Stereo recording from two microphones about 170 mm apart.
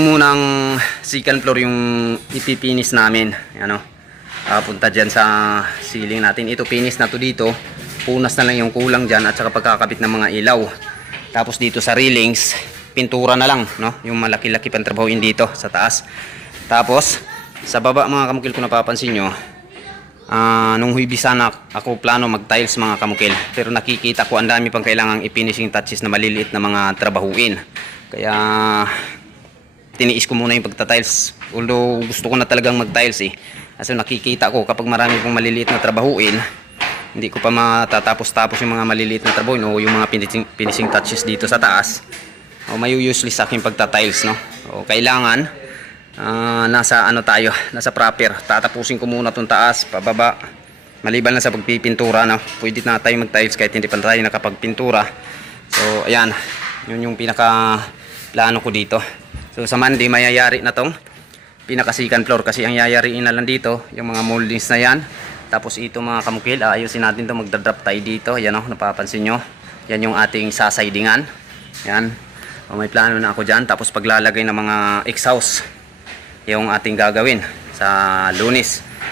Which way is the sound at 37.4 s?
5° left (ahead or behind).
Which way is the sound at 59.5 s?
10° left (ahead or behind).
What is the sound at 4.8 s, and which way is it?
Speech, 5° left (ahead or behind).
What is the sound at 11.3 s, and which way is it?
Speech, 25° left (ahead or behind).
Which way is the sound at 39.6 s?
5° left (ahead or behind).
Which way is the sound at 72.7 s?
15° right (ahead or behind).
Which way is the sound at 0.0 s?
5° right (ahead or behind).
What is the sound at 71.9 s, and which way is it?
Speech, 15° left (ahead or behind).